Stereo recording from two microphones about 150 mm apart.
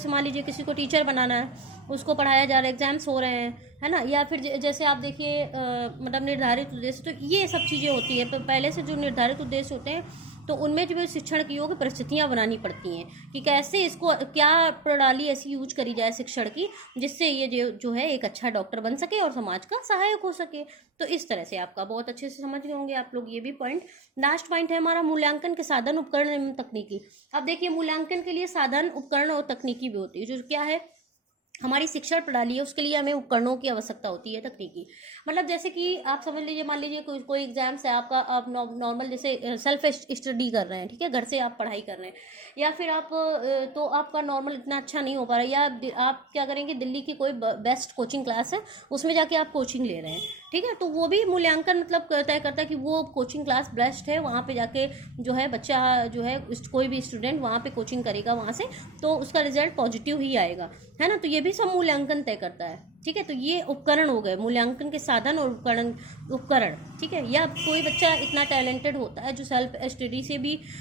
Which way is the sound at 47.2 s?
35° right (ahead or behind).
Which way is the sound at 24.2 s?
50° right (ahead or behind).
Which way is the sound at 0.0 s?
45° right (ahead or behind).